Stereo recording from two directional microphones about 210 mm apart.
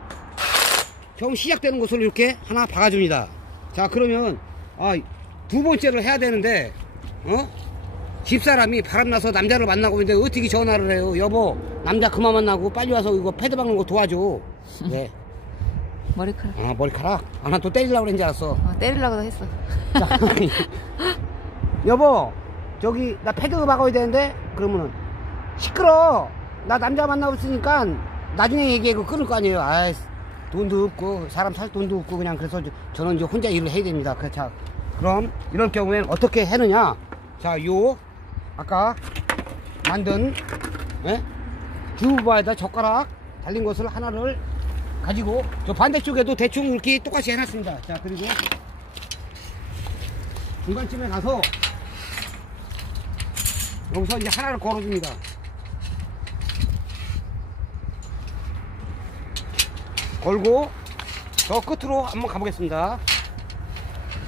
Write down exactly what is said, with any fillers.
처음 시작되는 곳을 이렇게 하나 박아줍니다. 자, 그러면 아, 두 번째를 해야 되는데 어? 집사람이 바람나서 남자를 만나고 있는데 어떻게 전화를 해요? 여보, 남자 그만 만나고 빨리 와서 이거 패드 박는 거 도와줘. 왜? 머리카락. 아, 머리카락? 아, 난 또 때리려고 그랬는 줄 알았어. 어, 때리려고 했어. 자, 여보, 저기 나 패드 박아야 되는데 그러면은 시끄러. 나 남자 만나고 있으니까 나중에 얘기하고 끊을 거 아니에요. 아이, 돈도 없고 사람 살 돈도 없고 그냥 그래서 저는 이제 혼자 일을 해야 됩니다. 그, 자, 그럼 이런 경우에는 어떻게 하느냐? 자, 요 아까 만든 예? 주부바에다 젓가락 달린 것을 하나를 가지고 저 반대쪽에도 대충 이렇게 똑같이 해놨습니다. 자, 그리고 중간쯤에 가서 여기서 이제 하나를 걸어줍니다. 걸고 저 끝으로 한번 가보겠습니다.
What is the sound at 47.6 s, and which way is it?
Speech, 40° left (ahead or behind).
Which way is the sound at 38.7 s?
15° left (ahead or behind).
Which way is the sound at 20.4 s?
15° left (ahead or behind).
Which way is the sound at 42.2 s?
25° left (ahead or behind).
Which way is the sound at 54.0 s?
10° left (ahead or behind).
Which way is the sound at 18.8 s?
15° left (ahead or behind).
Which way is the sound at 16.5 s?
40° left (ahead or behind).